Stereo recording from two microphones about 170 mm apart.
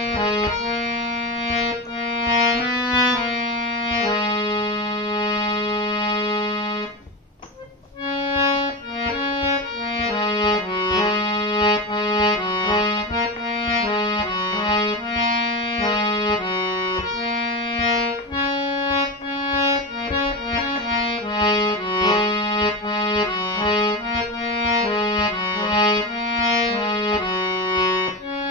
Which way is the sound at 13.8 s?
25° left (ahead or behind).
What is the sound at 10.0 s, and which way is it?
Accordion, 30° left (ahead or behind).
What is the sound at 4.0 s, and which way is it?
Music, 30° left (ahead or behind).